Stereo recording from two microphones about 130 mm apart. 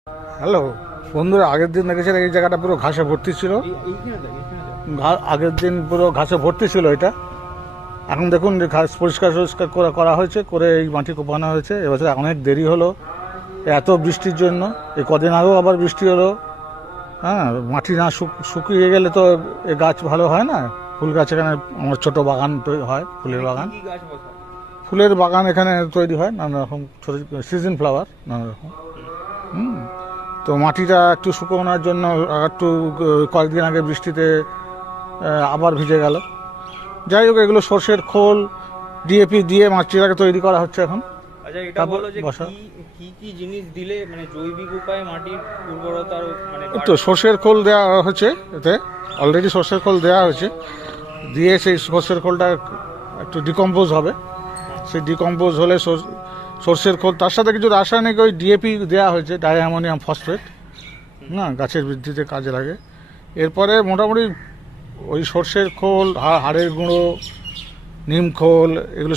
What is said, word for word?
Hello বন্ধুরা, আগের দিন দেখেছেন এই জায়গাটা পুরো ঘাসে ভর্তি ছিল। আগের দিন পুরো ঘাসে ভর্তি ছিল এটা। এখন দেখুন ঘাস পরিষ্কার পরিষ্কার করা করা হয়েছে, করে এই মাটি কোপানো হয়েছে। এবছর অনেক দেরি হলো এত বৃষ্টির জন্য। এই কদিন আগেও আবার বৃষ্টি হলো। হ্যাঁ, মাটি না শুকিয়ে গেলে তো এ গাছ ভালো হয় না। ফুল গাছ এখানে আমার ছোট বাগান তৈরি হয়, ফুলের বাগান ফুলের বাগান এখানে তৈরি হয়, নানা রকম ছোটো সিজন ফ্লাওয়ার নানা রকম। হুম তো মাটিটা একটু শুকোনোর জন্য একটু কয়েকদিন আগে বৃষ্টিতে আবার ভিজে গেল। যাই হোক, এগুলো সর্ষের খোল ডিএপি দিয়ে মাটিটাকে তৈরি করা হচ্ছে এখন। আচ্ছা, এটা বলো যে কি কি জিনিস দিলে মানে জৈবিক উপায়ে মাটির উর্বরতা মানে তো সর্ষের খোল দেওয়া হচ্ছে, এতে অলরেডি সর্ষের খোল দেওয়া হয়েছে। দিয়ে সেই সর্ষের খোলটা একটু ডিকম্পোজ হবে। সেই ডিকম্পোজ হলে সর্ষের খোল, তার সাথে কিছু রাসায়নিক ওই ডিএপি দেওয়া হয়েছে, ডাই অ্যামোনিয়াম ফসফেট, না গাছের বৃদ্ধিতে কাজে লাগে। এরপরে মোটামুটি ওই সর্ষের খোল, হাড়ের গুঁড়ো, নিম খোল, এগুলো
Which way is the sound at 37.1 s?
15° left (ahead or behind).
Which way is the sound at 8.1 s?
15° left (ahead or behind).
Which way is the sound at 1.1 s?
Centre (ahead or behind).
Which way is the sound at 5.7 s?
15° left (ahead or behind).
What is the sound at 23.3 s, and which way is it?
Speech, 15° left (ahead or behind).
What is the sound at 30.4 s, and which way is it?
A man's voice, 20° left (ahead or behind).